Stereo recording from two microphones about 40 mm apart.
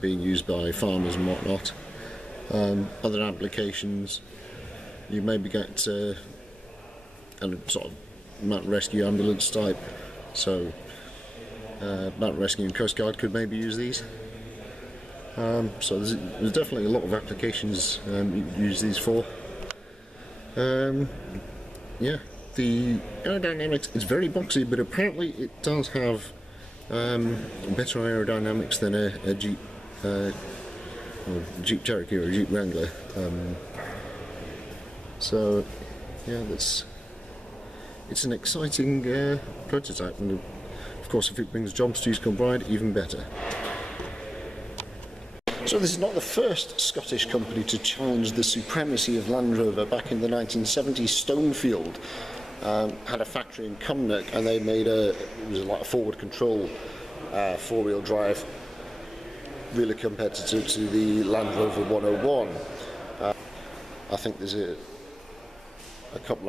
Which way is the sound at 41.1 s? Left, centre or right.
Centre.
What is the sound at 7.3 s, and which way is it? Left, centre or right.
Speech, left.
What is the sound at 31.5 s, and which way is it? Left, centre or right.
Speech, centre.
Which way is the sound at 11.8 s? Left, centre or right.
Centre.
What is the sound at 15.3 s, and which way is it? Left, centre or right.
Speech, centre.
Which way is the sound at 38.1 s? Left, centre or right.
Centre.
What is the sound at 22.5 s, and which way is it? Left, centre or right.
Speech, left.